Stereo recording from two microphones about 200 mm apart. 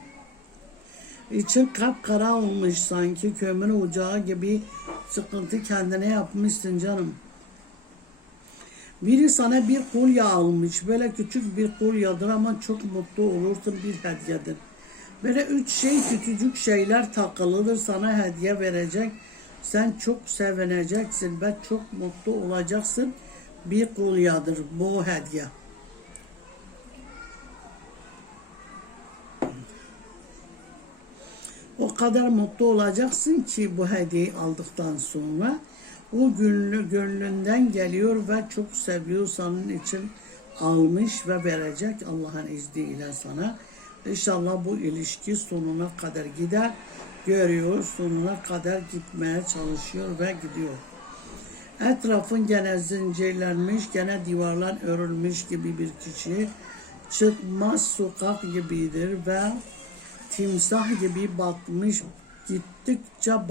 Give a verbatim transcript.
İçin kapkara olmuş sanki kömür ocağı gibi, sıkıntı kendine yapmışsın canım. Biri sana bir kolye almış, böyle küçük bir kolyedir ama çok mutlu olursun, bir hediyedir. Böyle üç şey, küçücük şeyler takılıdır, sana hediye verecek. Sen çok sevineceksin ve çok mutlu olacaksın. Bir kolyedir bu hediye. O kadar mutlu olacaksın ki bu hediyeyi aldıktan sonra o gönlü, gönlünden geliyor ve çok seviyor, senin için almış ve verecek Allah'ın izniyle sana. İnşallah bu ilişki sonuna kadar gider. Görüyor, sonuna kadar gitmeye çalışıyor ve gidiyor. Etrafın gene zincirlenmiş, gene divarlar örülmüş gibi bir kişi. Çıkmaz sokak gibidir ve timsah gibi batmış, gittikçe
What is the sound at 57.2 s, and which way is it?
Speech, 50° right (ahead or behind).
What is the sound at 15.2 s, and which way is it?
Speech, 50° right (ahead or behind).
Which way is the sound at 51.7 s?
55° right (ahead or behind).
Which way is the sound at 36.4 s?
50° right (ahead or behind).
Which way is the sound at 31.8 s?
55° right (ahead or behind).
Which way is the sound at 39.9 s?
65° right (ahead or behind).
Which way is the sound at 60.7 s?
60° right (ahead or behind).